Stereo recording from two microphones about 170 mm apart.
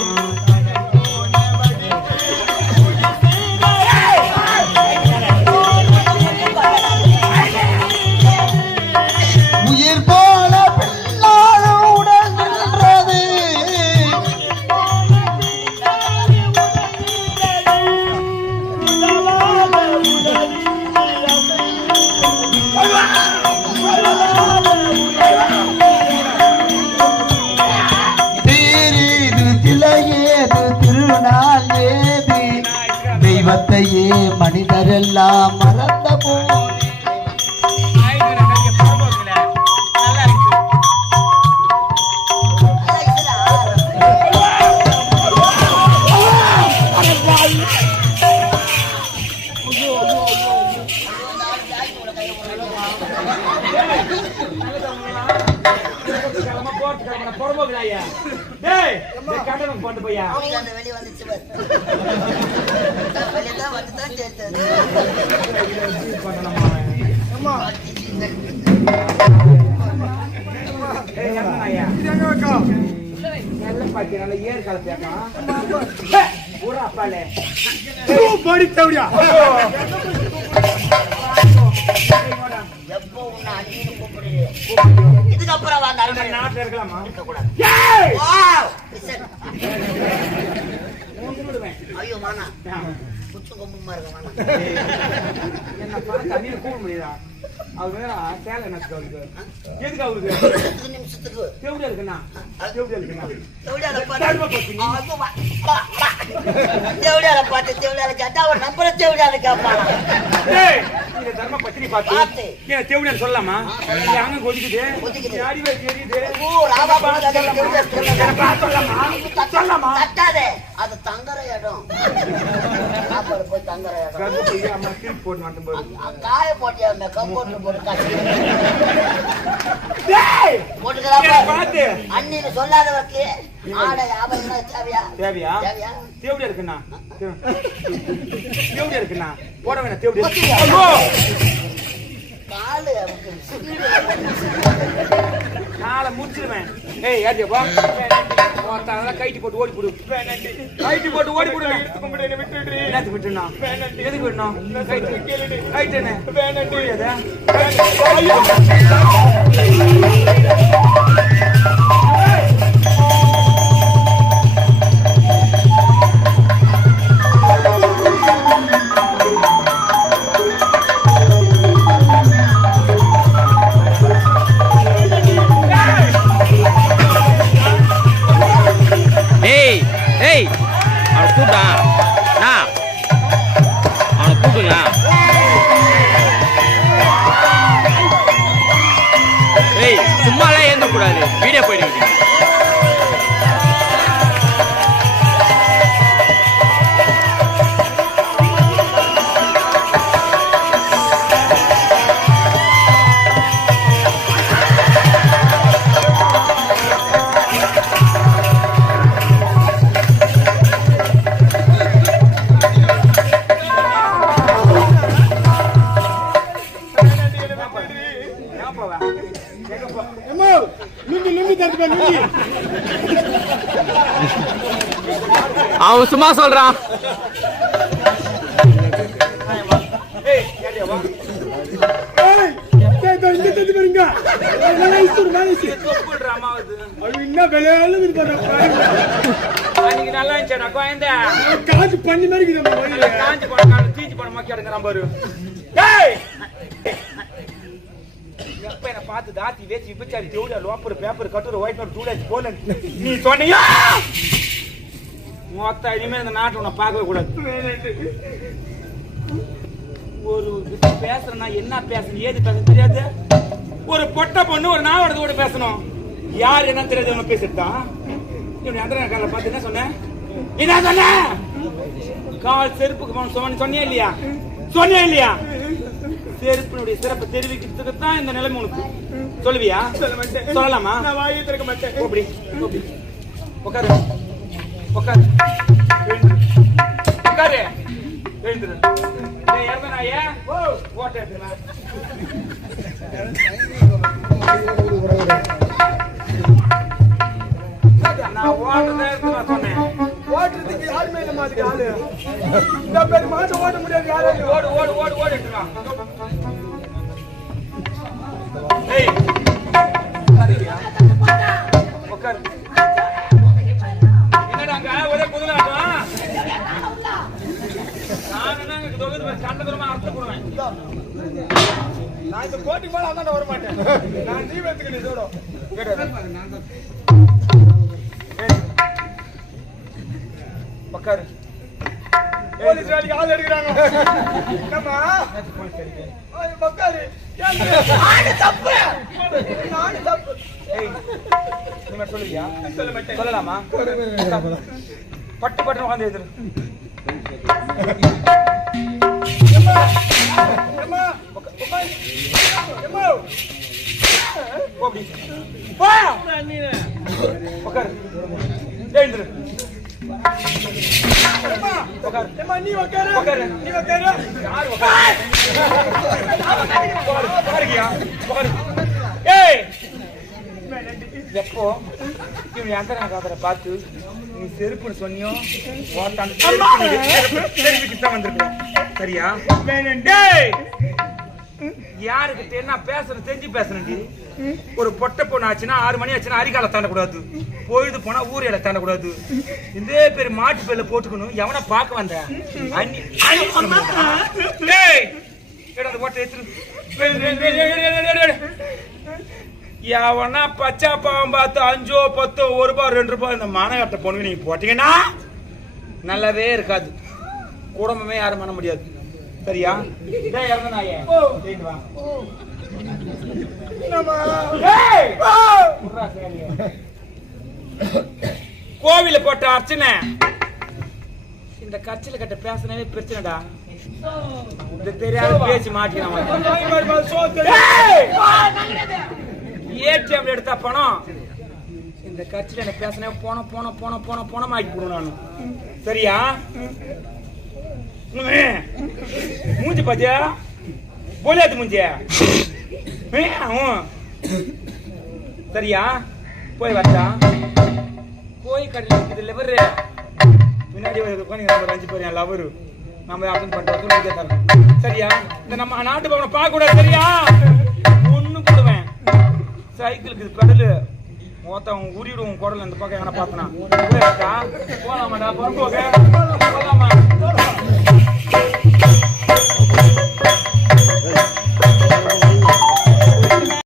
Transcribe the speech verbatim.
தெய்வத்தையே மனிதரெல்லாம் மறந்த போனே இதுக்கப்புறம் நாட்டில் இருக்கலாமா இருக்கக்கூடாது. ஐயோ மானா குச்சு கொம்புமா இருக்க மானா என்ன பார்த்து தண்ணியில கூட முடியுதா? அவரு வேற சேலை நச்சு அவருக்கு எதுக்கு அவருக்கு பத்து நிமிஷத்துக்கு தேவையா இருக்குண்ணா தேவையா இருக்குண்ணா தேவையால தேவையால பார்த்து தேவையால கேட்டா அவர் நம்பரை தேவையால கேட்பானா? இந்த தர்ம பத்திரி பார்த்து ஏன் தேவையா சொல்லலாமா? அங்க கொதிக்குது அடிவே தெரியுது. ஓ ராபா பண்ண சொல்லலாமா சொல்லலாமா? தட்டாதே அது தங்கற இடம் சாப்பாடு போய் தங்கற இடம் கருப்பு அம்மா கிளிப் போட்டு மாட்டேன் போடு காய போட்டியா அந்த கம்போர்ட்ல போட்டு காட்டி டேய் போட்டுக்கறாப்பா பாத்து அண்ணின்னு சொல்லாதவர்க்கு ஆட யாபைனா தேவையா தேவையா தேவையா தேவையா இருக்குண்ணா தேவையா இருக்குண்ணா போட வேணா தேவையா ஐயோ கால நாளை முடிச்சிருவேன். ஏய் ஏடியா போ ஓட்டால கைட்டி போட்டு ஓடி போடு கைட்டி போட்டு ஓடி போடு கும்பிடுறேன் விட்டுடு என்னது விட்டுனா எதுக்கு விடணும் கைட்டி கைட்டனே வேணடி ஏதா சும்மாலாம் ஏந்த கூடாது வீடியோ போயிடுவீங்க. அவன் சும்மா சொல்றான். நல்லா காஞ்சி பண்ணி மாதிரி காஞ்சி பண்ண தீச்சு பண்ண மக்கள் பாரு. எப்ப பார்த்து தாத்தி வேச்சி பிச்சாரி ஜவுளி லோப்பர் பேப்பர் கட்டுரை ஒயிட் நோட் டூ டேஸ் போல நீ சொன்னியா மொத்த இனிமே இந்த நாட்டை உன்னை பார்க்கவே கூடாது. ஒரு பேசுறேன்னா என்ன பேசணும் ஏது பேச தெரியாது. ஒரு பொட்டை பொண்ணு ஒரு நாவடத்தோட பேசணும். யார் என்ன தெரியாது அவனை பேசிட்டான். இவன் அந்த காலை பார்த்து என்ன சொன்னேன் என்ன சொன்ன கால் செருப்புக்கு சொன்னியா இல்லையா சொன்னியா இல்லையா செருப்பினுடைய சிறப்பை தெரிவிக்கிறதுக்கு தான் இந்த நிலைமை உனக்கு. சொல்லுவியா சொல்லலாமா? வாயை திறக்க மாட்டேன். அப்படி உட்காரு உட்காரு உட்காரு எழுந்துரு. இறந்தனாயே ஓட்ட எடுத்துக்கலாம். நான் ஓட்டதான் சொன்னேன். ஓட்டுறதுக்கு யாருமே இல்ல மாதிரி ஆளு இந்த பேர் மாட்ட ஓட்ட முடியாது. யாரும் ஓடு ஓடு ஓடு ஓடு எடுத்துக்கலாம். ஏய் உட்காரு. என்னடாங்க ஒரே குதிலாட்டம். நான் என்ன தொகுதி சண்டை தரமா அர்த்தம் போடுவேன். நான் இந்த கோட்டிக்கு மேல அந்தாண்ட வர மாட்டேன். நான் நீ வெத்துக்கு நீ சோடும் உட்காரு. போலீஸ் வேலைக்கு ஆள் எடுக்கிறாங்க. என்னம்மா உட்காரு. தப்பு நானு தப்பு. நீங்க சொல்லுவியா சொல்ல மாட்டேன். சொல்லலாமா? பட்டு பட்டு உட்காந்து எழுதுரு. உட்காரு எழுந்துரு. நீ உட்காரு உட்காரு நீ உட்காரு. யார் உட்காரு? எப்போ இவன் எந்த காதரை பார்த்து நீ செருப்புன்னு சொன்னியோ தெரிவிக்கிட்டு வந்திருக்கோம். சரியா? யாருக்கிட்ட என்ன பேசுறது தெரிஞ்சு பேசுறேன். ஒரு பொட்டை பொண்ணு ஆச்சுன்னா ஆறு மணி ஆச்சுன்னா அரிகால தாண்டக்கூடாது. பொழுது போனா ஊரையில தாண்டக்கூடாது. இதே பேர் மாட்டு பேர்ல போட்டுக்கணும். எவனை பார்க்க வந்த எவனா பச்சா பாவம் பார்த்து அஞ்சோ பத்தோ ஒரு ரூபாய் ரெண்டு ரூபாய் இந்த மானகட்ட பொண்ணு நீங்க போட்டீங்கன்னா நல்லாவே இருக்காது. குடும்பமே யாரும் பண்ண முடியாது. சரியா? கோவில போட்ட அர்ச்சனை இந்த கட்சியில கட்ட பேசினாலே பிரச்சனைடா. இந்த தெரியாத பேச்சு மாட்டினான். ஏடிஎம் எடுத்தா பணம் இந்த கட்சியில எனக்கு பேசினே போன போன போன போன போன மாட்டி போடுவேன் நானு. சரியா? மூஞ்சி பாத்தியா போலியாது மூஞ்சிய. சரியா? போய் வச்சா போய் கடையில் லெவரு முன்னாடி நம்ம அஞ்சு பேர் லவரு நம்ம அட்டன் பண்றது தரணும். சரியா? இந்த நம்ம நாட்டு பவனை பார்க்க கூடாது. சரியா? ஒண்ணு போடுவேன் சைக்கிளுக்கு பெடலு மொத்தம் உரிவிடுவோம். குடல் அந்த பக்கம் எங்கன்னா பார்த்தனா போலாமாடா போலாமா?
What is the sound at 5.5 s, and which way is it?
Music, 5° left (ahead or behind).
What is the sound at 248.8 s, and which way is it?
Speech, centre (ahead or behind).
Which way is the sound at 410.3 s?
Centre (ahead or behind).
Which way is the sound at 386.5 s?
10° left (ahead or behind).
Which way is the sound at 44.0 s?
Centre (ahead or behind).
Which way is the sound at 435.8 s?
5° right (ahead or behind).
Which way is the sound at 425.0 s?
Centre (ahead or behind).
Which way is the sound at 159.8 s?
Centre (ahead or behind).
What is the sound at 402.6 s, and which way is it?
A man's voice, centre (ahead or behind).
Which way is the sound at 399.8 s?
Centre (ahead or behind).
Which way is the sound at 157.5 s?
5° left (ahead or behind).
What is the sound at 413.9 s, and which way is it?
Speech, 10° right (ahead or behind).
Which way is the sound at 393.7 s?
20° left (ahead or behind).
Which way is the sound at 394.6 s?
Centre (ahead or behind).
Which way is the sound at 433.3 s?
5° left (ahead or behind).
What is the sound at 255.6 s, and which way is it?
Speech, 5° left (ahead or behind).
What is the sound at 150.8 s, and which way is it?
Music, centre (ahead or behind).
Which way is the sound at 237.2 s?
65° right (ahead or behind).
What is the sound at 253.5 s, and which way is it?
Speech, 5° left (ahead or behind).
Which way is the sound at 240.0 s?
5° right (ahead or behind).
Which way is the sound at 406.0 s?
5° left (ahead or behind).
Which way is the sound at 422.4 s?
Centre (ahead or behind).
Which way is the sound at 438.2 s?
5° right (ahead or behind).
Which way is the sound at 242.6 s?
Centre (ahead or behind).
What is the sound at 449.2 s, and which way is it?
A man's voice, 5° right (ahead or behind).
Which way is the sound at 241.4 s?
75° right (ahead or behind).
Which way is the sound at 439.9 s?
5° right (ahead or behind).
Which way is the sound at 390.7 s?
5° right (ahead or behind).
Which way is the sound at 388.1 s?
5° left (ahead or behind).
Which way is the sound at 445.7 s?
15° right (ahead or behind).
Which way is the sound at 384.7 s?
5° left (ahead or behind).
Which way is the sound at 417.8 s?
75° right (ahead or behind).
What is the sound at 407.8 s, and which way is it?
A man's voice, 5° left (ahead or behind).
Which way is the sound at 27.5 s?
10° left (ahead or behind).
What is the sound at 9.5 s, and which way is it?
Music, 10° left (ahead or behind).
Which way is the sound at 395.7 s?
Centre (ahead or behind).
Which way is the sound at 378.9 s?
Centre (ahead or behind).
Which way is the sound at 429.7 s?
Centre (ahead or behind).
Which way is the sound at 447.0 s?
Centre (ahead or behind).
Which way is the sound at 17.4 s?
10° left (ahead or behind).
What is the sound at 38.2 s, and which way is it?
Music, 5° left (ahead or behind).